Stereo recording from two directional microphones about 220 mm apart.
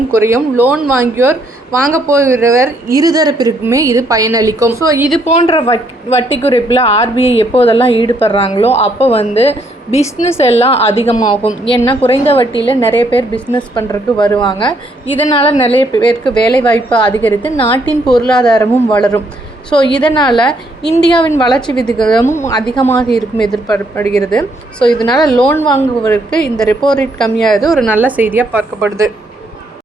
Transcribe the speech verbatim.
குறையும். லோன் வாங்கியோர் வாங்க போகிறவர் இருதரப்பிற்குமே இது பயனளிக்கும். ஸோ இது போன்ற வட் வட்டி குறைப்பில் ஆர்பிஐ எப்போதெல்லாம் ஈடுபடுறாங்களோ அப்போ வந்து பிஸ்னஸ் எல்லாம் அதிகமாகும். ஏன்னா குறைந்த வட்டியில் நிறைய பேர் பிஸ்னஸ் பண்ணுறதுக்கு வருவாங்க. இதனால் நிறைய பேருக்கு வேலைவாய்ப்பு அதிகரித்து நாட்டின் பொருளாதாரமும் வளரும். ஸோ இதனால் இந்தியாவின் வளர்ச்சி விகிதமும் அதிகமாக இருக்கும் எதிர்பார்க்கப்படுகிறது. ஸோ இதனால் லோன் வாங்குவதற்கு இந்த ரெப்போ ரேட் கம்மியாகிறது ஒரு நல்ல செய்தியாக பார்க்கப்படுது.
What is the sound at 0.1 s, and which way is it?
A woman's voice, 10° right (ahead or behind).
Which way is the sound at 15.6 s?
10° left (ahead or behind).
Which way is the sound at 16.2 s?
20° left (ahead or behind).